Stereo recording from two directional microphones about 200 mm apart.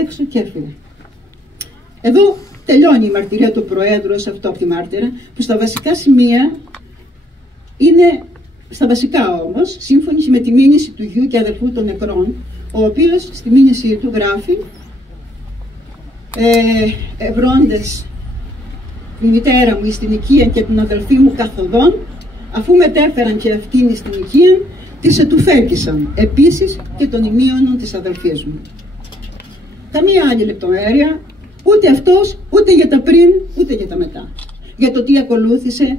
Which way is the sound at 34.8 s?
15° right (ahead or behind).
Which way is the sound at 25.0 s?
15° right (ahead or behind).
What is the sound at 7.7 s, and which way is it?
Speech, 15° right (ahead or behind).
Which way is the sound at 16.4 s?
15° right (ahead or behind).